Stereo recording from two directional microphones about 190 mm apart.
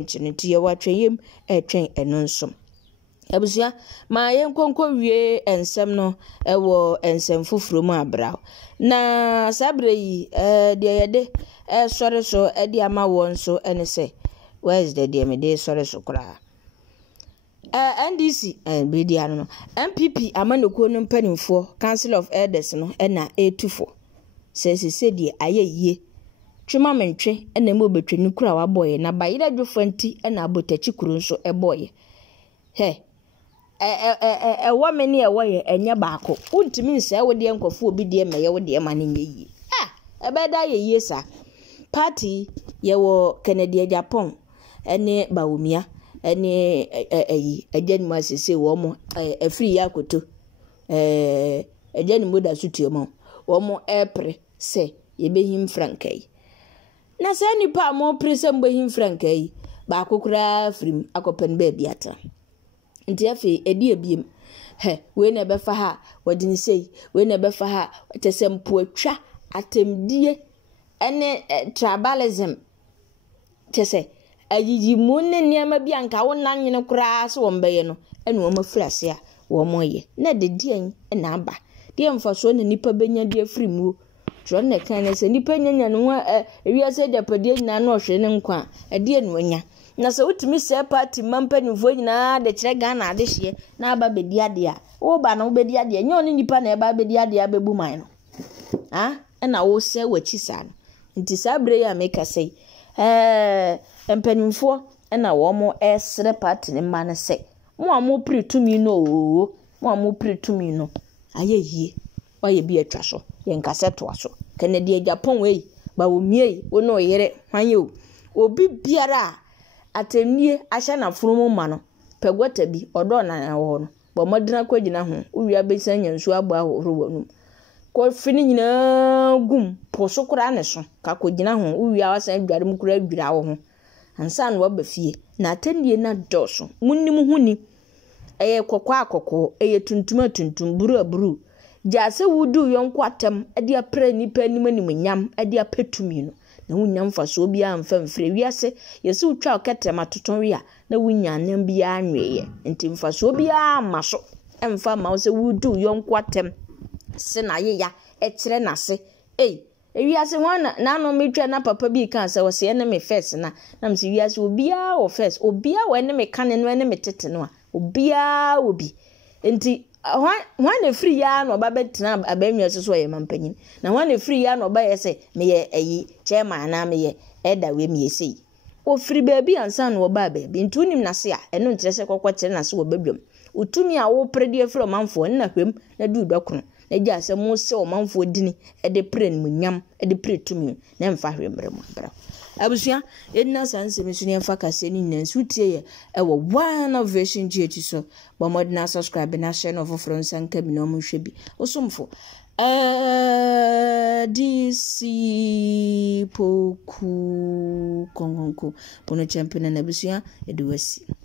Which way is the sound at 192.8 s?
65° left (ahead or behind).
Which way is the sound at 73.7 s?
30° left (ahead or behind).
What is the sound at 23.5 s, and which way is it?
Speech, 30° left (ahead or behind).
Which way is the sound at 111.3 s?
25° left (ahead or behind).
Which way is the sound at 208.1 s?
25° left (ahead or behind).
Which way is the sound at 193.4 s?
35° left (ahead or behind).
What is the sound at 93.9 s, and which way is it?
Speech, 25° left (ahead or behind).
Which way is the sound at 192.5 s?
45° left (ahead or behind).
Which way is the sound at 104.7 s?
5° right (ahead or behind).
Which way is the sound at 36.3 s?
35° left (ahead or behind).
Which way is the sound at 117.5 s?
20° left (ahead or behind).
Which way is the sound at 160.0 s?
10° left (ahead or behind).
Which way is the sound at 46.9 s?
30° left (ahead or behind).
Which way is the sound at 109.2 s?
20° left (ahead or behind).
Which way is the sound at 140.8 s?
10° left (ahead or behind).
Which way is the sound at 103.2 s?
5° right (ahead or behind).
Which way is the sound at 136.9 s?
5° right (ahead or behind).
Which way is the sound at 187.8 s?
5° left (ahead or behind).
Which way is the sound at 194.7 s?
20° left (ahead or behind).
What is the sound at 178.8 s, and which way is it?
A woman's voice, 5° left (ahead or behind).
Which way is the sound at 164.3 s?
5° left (ahead or behind).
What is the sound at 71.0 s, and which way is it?
Speech, 25° left (ahead or behind).